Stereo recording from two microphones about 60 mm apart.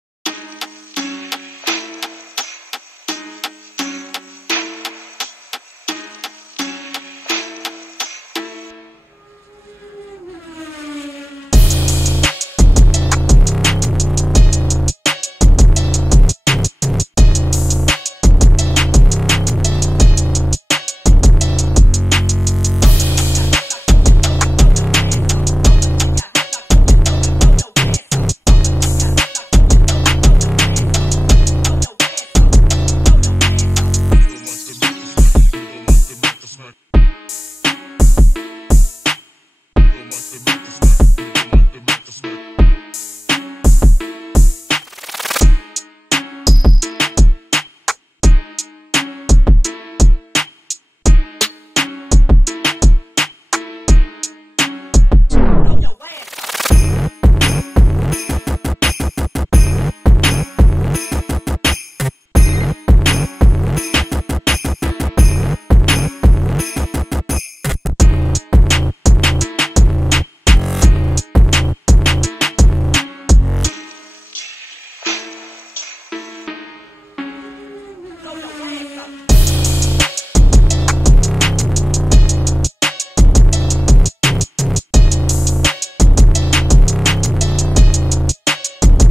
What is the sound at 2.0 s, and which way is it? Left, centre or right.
Music, centre.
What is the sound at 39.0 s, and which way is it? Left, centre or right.
Music, centre.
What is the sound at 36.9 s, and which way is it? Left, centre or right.
Music, centre.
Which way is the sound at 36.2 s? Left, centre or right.
Centre.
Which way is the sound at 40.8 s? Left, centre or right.
Centre.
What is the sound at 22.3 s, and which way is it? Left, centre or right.
Music, centre.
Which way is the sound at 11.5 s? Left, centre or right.
Centre.